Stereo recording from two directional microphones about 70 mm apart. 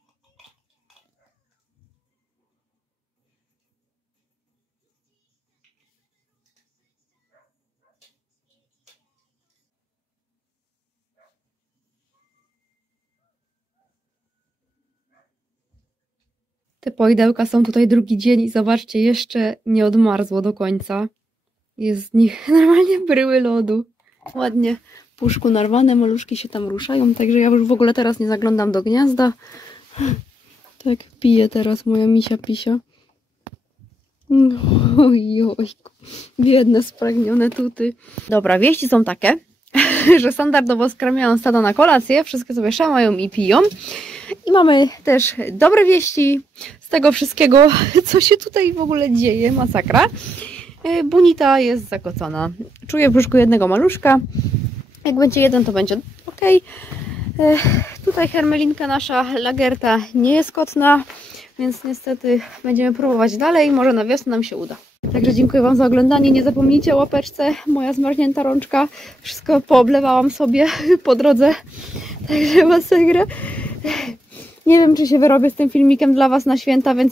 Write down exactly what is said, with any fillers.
Te poidełka są tutaj drugi dzień i zobaczcie, jeszcze nie odmarzło do końca. Jest z nich normalnie bryły lodu. Ładnie puszku narwane, maluszki się tam ruszają, także ja już w ogóle teraz nie zaglądam do gniazda. Tak pije teraz moja misia pisia. Oj, oj, biedne, spragnione tuty. Dobra, wieści są takie, że standardowo skarmiałam stado na kolację, wszystkie sobie szamają i piją. I mamy też dobre wieści z tego wszystkiego, co się tutaj w ogóle dzieje, masakra. Bunita jest zakocona. Czuję w brzuszku jednego maluszka. Jak będzie jeden, to będzie ok. Tutaj hermelinka nasza, Lagerta, nie jest kotna, więc niestety będziemy próbować dalej. Może na wiosnę nam się uda. Także dziękuję Wam za oglądanie. Nie zapomnijcie o łapeczce. Moja zmarznięta rączka. Wszystko pooblewałam sobie po drodze. Także masakra. Nie wiem, czy się wyrobię z tym filmikiem dla Was na święta, więc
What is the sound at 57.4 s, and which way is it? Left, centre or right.
Speech, left.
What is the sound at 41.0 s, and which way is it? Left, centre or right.
Speech, centre.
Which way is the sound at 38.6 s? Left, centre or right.
Left.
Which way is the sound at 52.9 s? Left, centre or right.
Left.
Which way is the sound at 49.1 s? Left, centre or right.
Right.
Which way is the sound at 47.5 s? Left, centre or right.
Right.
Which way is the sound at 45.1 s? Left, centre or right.
Left.